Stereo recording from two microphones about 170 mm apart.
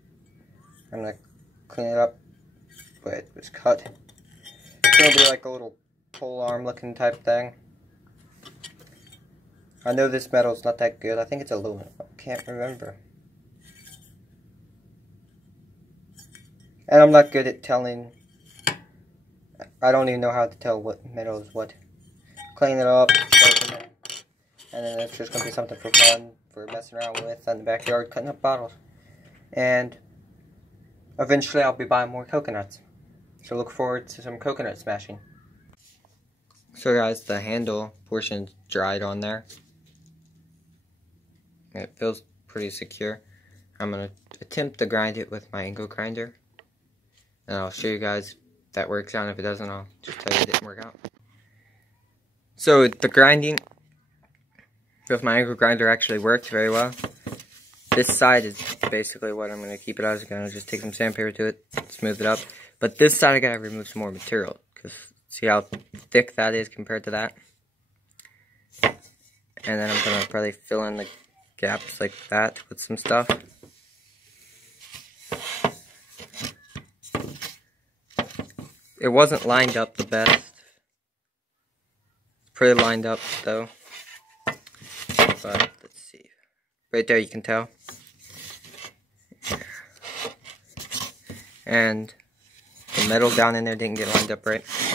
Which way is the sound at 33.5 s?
10° right (ahead or behind).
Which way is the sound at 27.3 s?
15° right (ahead or behind).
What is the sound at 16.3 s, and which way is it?
Speech, 15° right (ahead or behind).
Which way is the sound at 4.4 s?
Centre (ahead or behind).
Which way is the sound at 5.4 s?
15° right (ahead or behind).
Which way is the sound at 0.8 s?
10° right (ahead or behind).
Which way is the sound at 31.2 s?
15° right (ahead or behind).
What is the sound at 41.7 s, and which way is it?
Speech, 10° left (ahead or behind).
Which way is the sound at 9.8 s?
15° right (ahead or behind).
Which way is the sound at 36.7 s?
10° left (ahead or behind).